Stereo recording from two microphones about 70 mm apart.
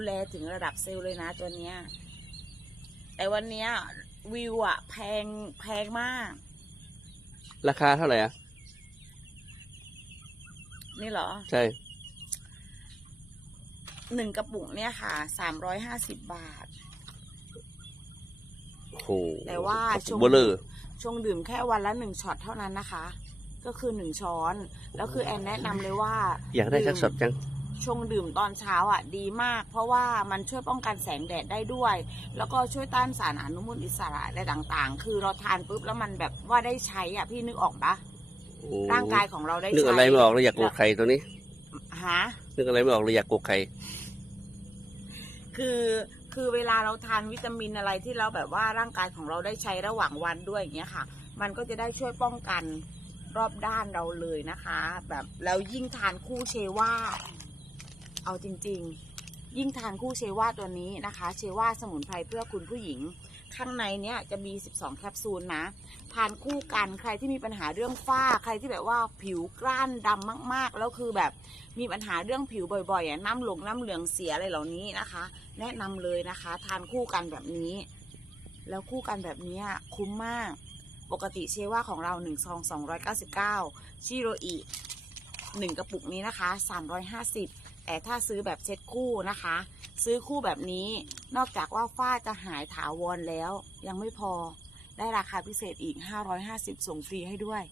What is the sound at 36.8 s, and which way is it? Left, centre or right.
Speech, left.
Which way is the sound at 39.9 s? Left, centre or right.
Centre.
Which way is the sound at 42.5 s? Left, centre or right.
Centre.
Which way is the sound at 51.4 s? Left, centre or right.
Left.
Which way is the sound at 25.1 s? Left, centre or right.
Left.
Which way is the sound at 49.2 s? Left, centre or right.
Centre.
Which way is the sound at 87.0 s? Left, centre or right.
Centre.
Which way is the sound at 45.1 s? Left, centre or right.
Left.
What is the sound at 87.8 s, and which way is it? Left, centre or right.
Speech, left.